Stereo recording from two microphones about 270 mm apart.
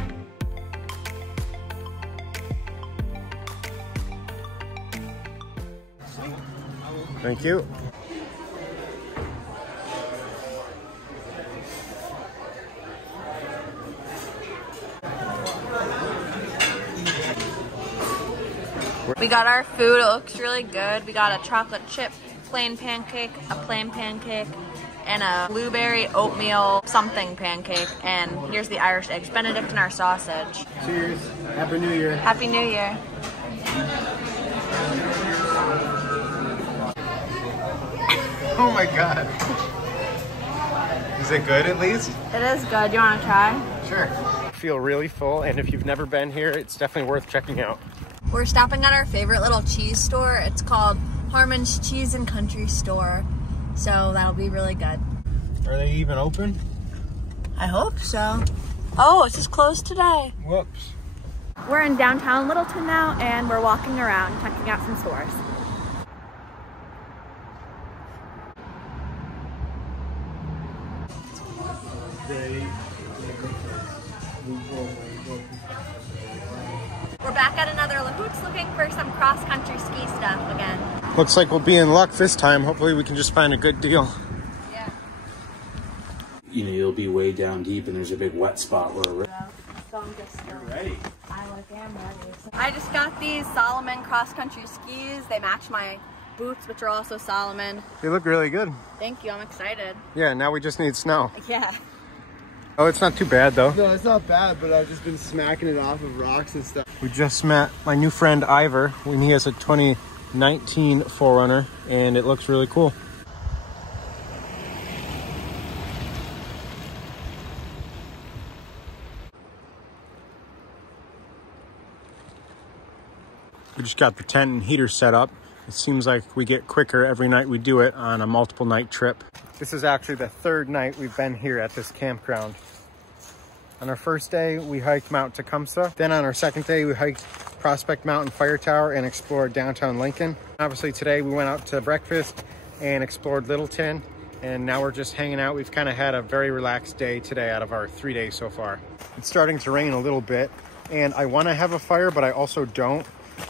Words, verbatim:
Thank you. We got our food. It looks really good. We got a chocolate chip plain pancake, a plain pancake, and a blueberry oatmeal something pancake. And here's the Irish eggs Benedict and our sausage. Cheers. Happy New Year. Happy New Year. Oh my god. Is it good at least? It is good. Do you want to try? Sure. I feel really full, and if you've never been here, it's definitely worth checking out. We're stopping at our favorite little cheese store. It's called Harmon's Cheese and Country Store. So that'll be really good. Are they even open? I hope so. Oh, it's just closed today. Whoops. We're in downtown Littleton now, and we're walking around checking out some stores. We're back at another Lahoots looking for some cross-country ski stuff again. Looks like we'll be in luck this time. Hopefully we can just find a good deal. Yeah. You know, you'll be way down deep and there's a big wet spot where... Yeah. So I'm just still ready. I like am ready. So I just got these Salomon cross-country skis. They match my boots, which are also Salomon. They look really good. Thank you. I'm excited. Yeah, now we just need snow. Yeah. Oh, it's not too bad though. No, it's not bad, but I've just been smacking it off of rocks and stuff. We just met my new friend Ivor when he has a twenty nineteen four runner, and it looks really cool. We just got the tent and heater set up. It seems like we get quicker every night we do it on a multiple night trip. This is actually the third night we've been here at this campground. On our first day, we hiked Mount Tecumseh. Then on our second day, we hiked Prospect Mountain Fire Tower and explored downtown Lincoln. Obviously today we went out to breakfast and explored Littleton, and now we're just hanging out. We've kind of had a very relaxed day today out of our three days so far. It's starting to rain a little bit, and I want to have a fire, but I also don't.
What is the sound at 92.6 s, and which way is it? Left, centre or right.
A woman's voice, centre.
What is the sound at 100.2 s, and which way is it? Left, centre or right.
A woman's voice, centre.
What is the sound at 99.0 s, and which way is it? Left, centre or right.
Speech, centre.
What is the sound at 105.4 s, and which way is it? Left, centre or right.
Speech, left.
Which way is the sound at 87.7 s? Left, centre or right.
Centre.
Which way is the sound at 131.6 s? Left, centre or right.
Centre.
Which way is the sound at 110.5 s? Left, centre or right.
Left.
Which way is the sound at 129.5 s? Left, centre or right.
Centre.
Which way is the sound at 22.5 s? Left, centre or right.
Centre.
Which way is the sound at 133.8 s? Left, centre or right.
Centre.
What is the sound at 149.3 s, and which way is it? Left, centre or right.
Speech, centre.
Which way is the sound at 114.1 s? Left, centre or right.
Left.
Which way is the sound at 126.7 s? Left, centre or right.
Left.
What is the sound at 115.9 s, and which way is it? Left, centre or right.
Vehicle, centre.